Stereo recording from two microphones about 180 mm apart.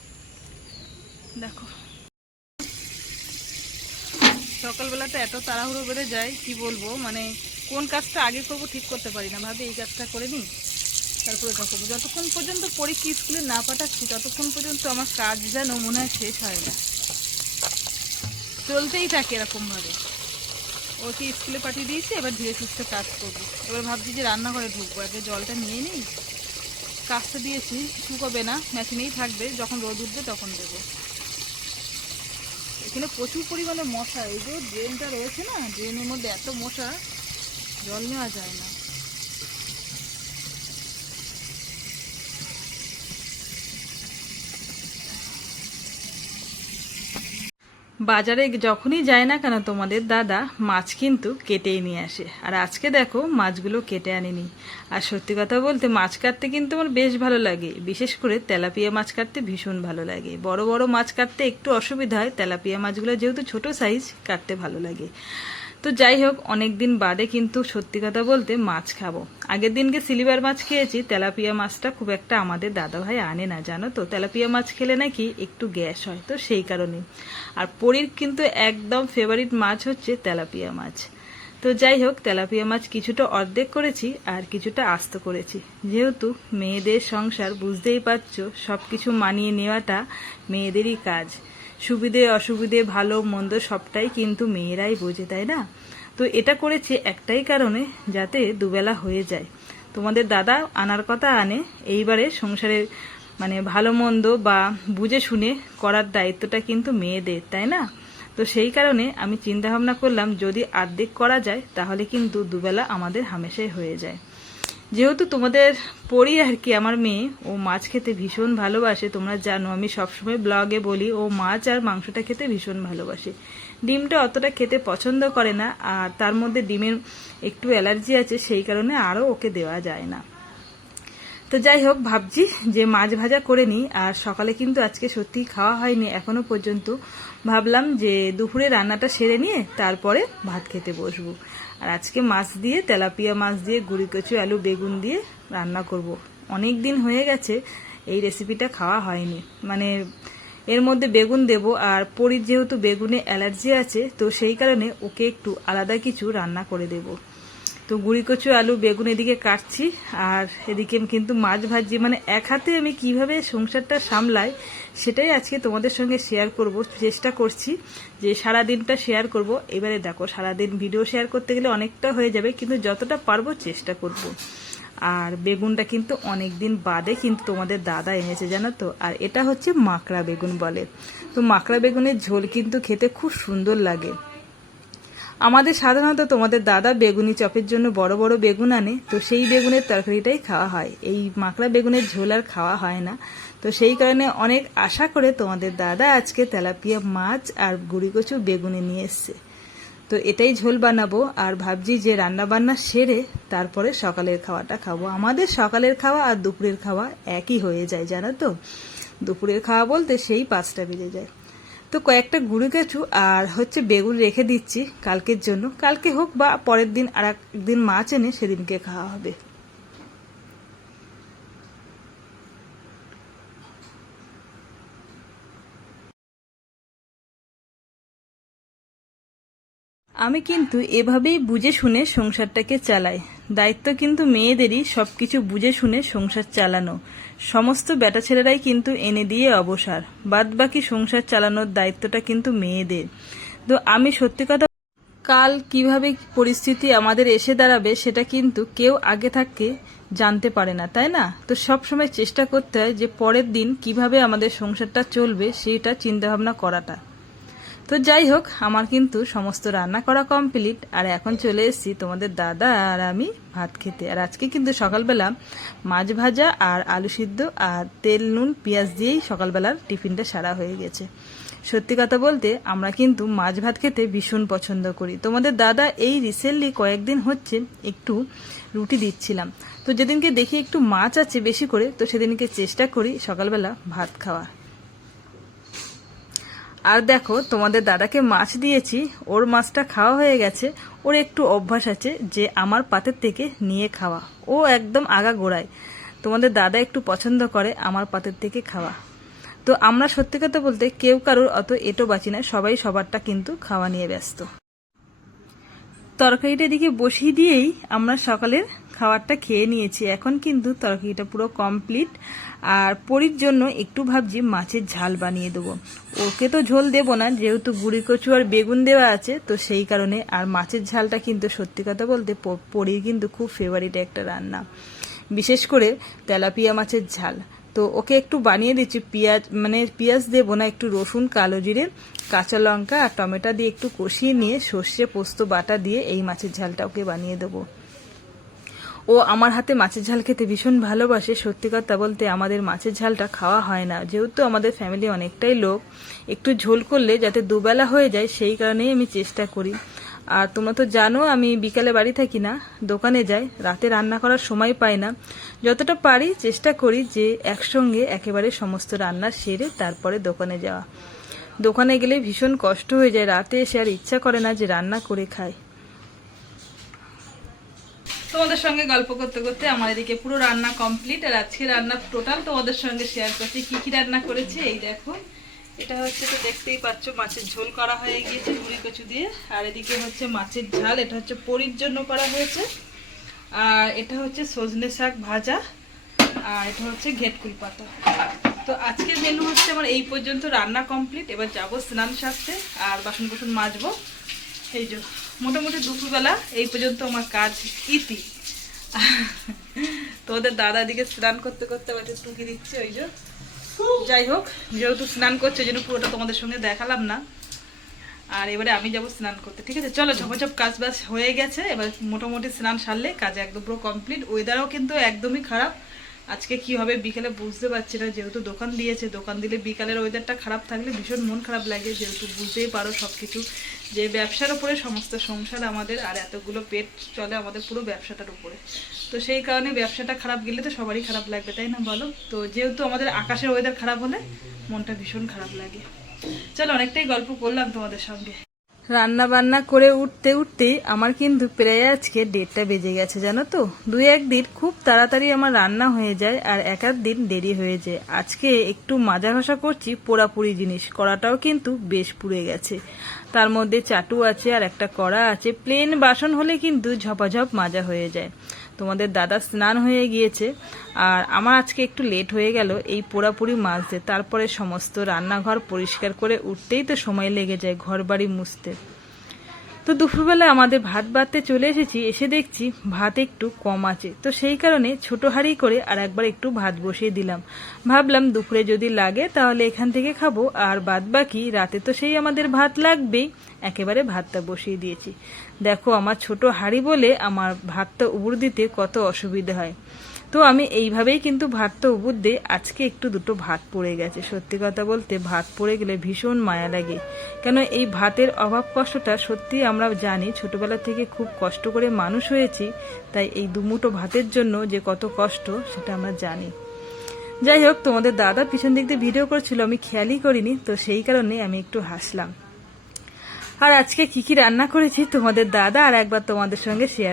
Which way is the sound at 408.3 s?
5° right (ahead or behind).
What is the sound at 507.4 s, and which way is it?
A woman's voice, 15° left (ahead or behind).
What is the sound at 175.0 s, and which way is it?
A woman's voice, 15° left (ahead or behind).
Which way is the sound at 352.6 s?
15° left (ahead or behind).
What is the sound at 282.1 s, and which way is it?
Speech, 15° left (ahead or behind).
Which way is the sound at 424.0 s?
5° right (ahead or behind).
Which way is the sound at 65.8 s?
Centre (ahead or behind).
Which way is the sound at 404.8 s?
5° right (ahead or behind).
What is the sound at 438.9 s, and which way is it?
Speech, 15° left (ahead or behind).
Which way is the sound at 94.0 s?
10° left (ahead or behind).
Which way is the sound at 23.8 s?
15° right (ahead or behind).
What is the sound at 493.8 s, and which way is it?
A woman's voice, 10° left (ahead or behind).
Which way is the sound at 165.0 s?
15° left (ahead or behind).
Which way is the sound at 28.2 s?
20° right (ahead or behind).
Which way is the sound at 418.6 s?
5° right (ahead or behind).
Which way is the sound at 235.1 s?
15° left (ahead or behind).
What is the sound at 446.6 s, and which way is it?
Speech, 15° left (ahead or behind).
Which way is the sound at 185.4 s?
20° left (ahead or behind).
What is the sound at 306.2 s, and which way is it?
A woman's voice, 10° left (ahead or behind).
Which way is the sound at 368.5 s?
Centre (ahead or behind).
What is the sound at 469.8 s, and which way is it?
A woman's voice, 10° left (ahead or behind).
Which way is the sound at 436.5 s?
Centre (ahead or behind).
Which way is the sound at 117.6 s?
10° left (ahead or behind).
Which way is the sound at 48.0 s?
Centre (ahead or behind).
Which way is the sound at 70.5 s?
5° left (ahead or behind).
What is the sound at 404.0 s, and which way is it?
Speech, 20° right (ahead or behind).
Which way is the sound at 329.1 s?
20° left (ahead or behind).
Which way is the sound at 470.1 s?
10° left (ahead or behind).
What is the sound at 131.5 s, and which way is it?
Speech, 15° left (ahead or behind).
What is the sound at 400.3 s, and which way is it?
Speech, 10° right (ahead or behind).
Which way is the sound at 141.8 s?
15° left (ahead or behind).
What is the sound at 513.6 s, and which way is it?
A woman's voice, 15° left (ahead or behind).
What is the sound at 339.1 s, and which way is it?
Speech, 15° left (ahead or behind).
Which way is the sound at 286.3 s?
15° left (ahead or behind).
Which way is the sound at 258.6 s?
15° left (ahead or behind).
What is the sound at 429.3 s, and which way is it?
Speech, 5° right (ahead or behind).